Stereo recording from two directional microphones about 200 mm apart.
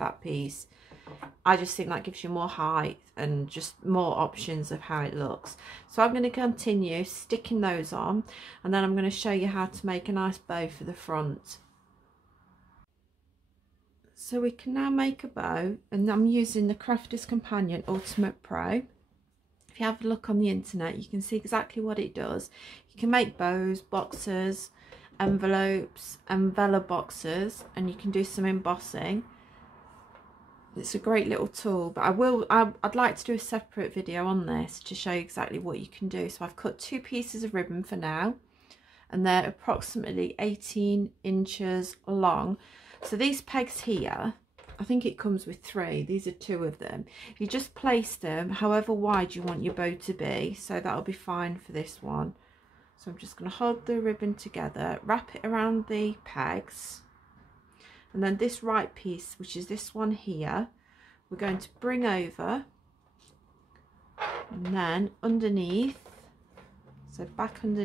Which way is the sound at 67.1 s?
Centre (ahead or behind).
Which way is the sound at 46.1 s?
25° right (ahead or behind).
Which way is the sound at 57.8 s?
Centre (ahead or behind).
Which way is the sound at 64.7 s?
Centre (ahead or behind).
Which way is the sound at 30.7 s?
Centre (ahead or behind).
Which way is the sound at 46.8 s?
5° right (ahead or behind).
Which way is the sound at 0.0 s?
Centre (ahead or behind).